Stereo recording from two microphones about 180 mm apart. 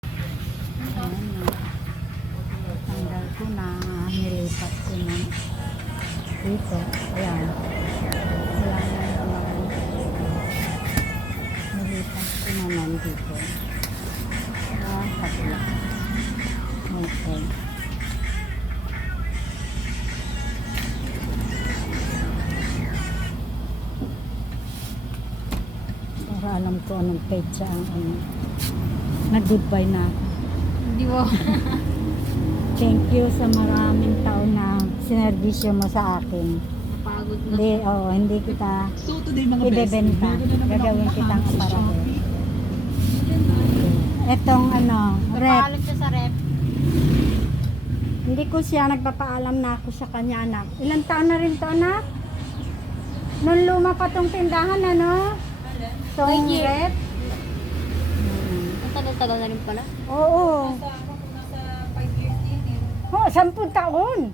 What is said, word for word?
tanggal ko na nilipat ko na dito. Ayan. Wala na naman. Nilipat ko naman dito. Ah, kapila. Okay. Para alam ko anong petsa ang ano. Nag-goodbye na ako. Hindi mo. Thank you sa maraming taon na sinervisyo mo sa akin. Napagod na. Hindi, oo, hindi kita so, today, mga ibebenta. Gagawin kitang aparador. Etong ano, rep. Napaalam siya sa rep. Hindi ko siya nagpapaalam na ako sa kanya, anak. Ilang taon na rin to, anak? Nung luma pa tong tindahan, ano? Tong rep. Tagal-tagal na rin pala? Oo. Nasa, nasa five years din eh. Oh, sampung taon.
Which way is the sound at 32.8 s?
30° left (ahead or behind).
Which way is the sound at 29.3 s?
40° left (ahead or behind).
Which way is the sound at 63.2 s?
Centre (ahead or behind).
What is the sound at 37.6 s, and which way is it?
Speech, 25° left (ahead or behind).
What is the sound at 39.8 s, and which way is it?
A woman's voice, 35° left (ahead or behind).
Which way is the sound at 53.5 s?
10° left (ahead or behind).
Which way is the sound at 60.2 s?
15° left (ahead or behind).